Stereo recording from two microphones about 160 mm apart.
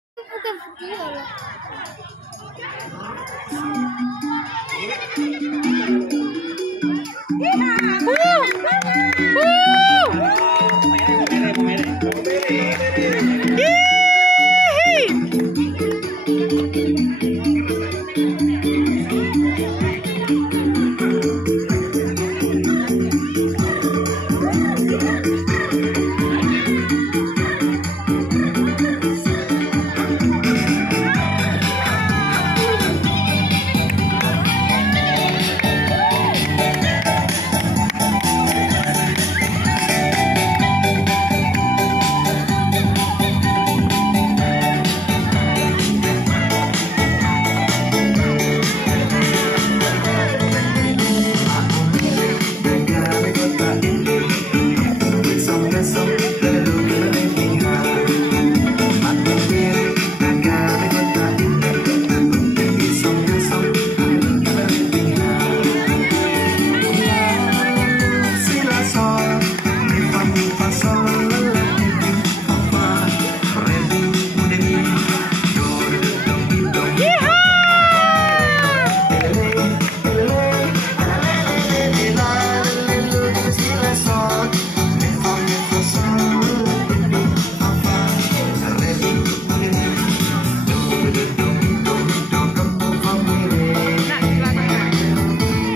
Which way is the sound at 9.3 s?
5° left (ahead or behind).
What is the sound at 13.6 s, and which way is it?
Music, centre (ahead or behind).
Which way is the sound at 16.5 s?
35° left (ahead or behind).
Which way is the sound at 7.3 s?
70° left (ahead or behind).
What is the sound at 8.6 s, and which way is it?
Music, 90° left.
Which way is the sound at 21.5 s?
20° right (ahead or behind).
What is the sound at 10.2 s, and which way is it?
Music, 90° left.